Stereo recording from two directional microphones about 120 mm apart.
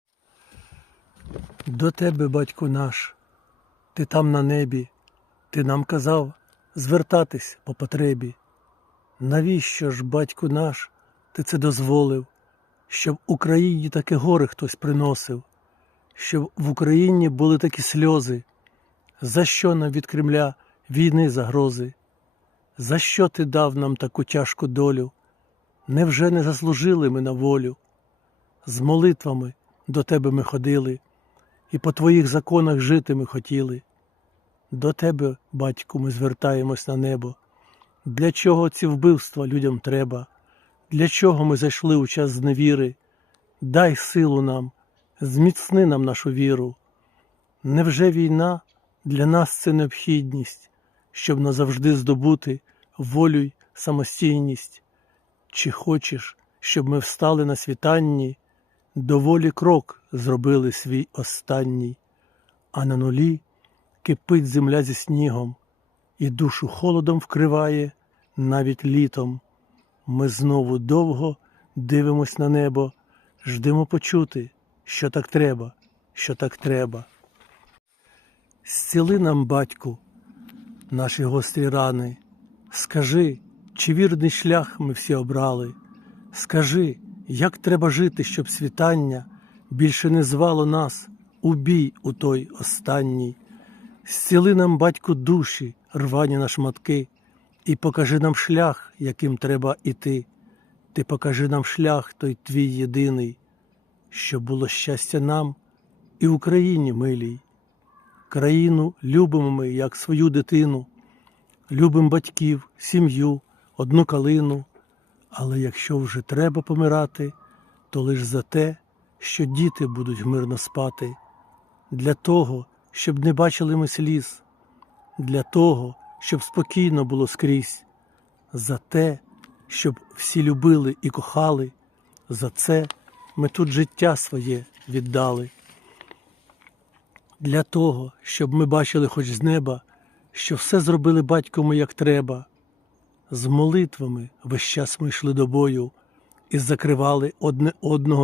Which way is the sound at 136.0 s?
80° left.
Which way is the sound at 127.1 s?
20° left (ahead or behind).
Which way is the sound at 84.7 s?
20° left (ahead or behind).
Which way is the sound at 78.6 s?
20° left (ahead or behind).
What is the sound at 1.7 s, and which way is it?
Speech, 20° left (ahead or behind).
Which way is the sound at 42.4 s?
20° left (ahead or behind).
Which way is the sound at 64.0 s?
25° left (ahead or behind).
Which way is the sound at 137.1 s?
20° left (ahead or behind).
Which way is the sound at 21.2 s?
25° left (ahead or behind).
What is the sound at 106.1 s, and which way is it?
Speech, 20° left (ahead or behind).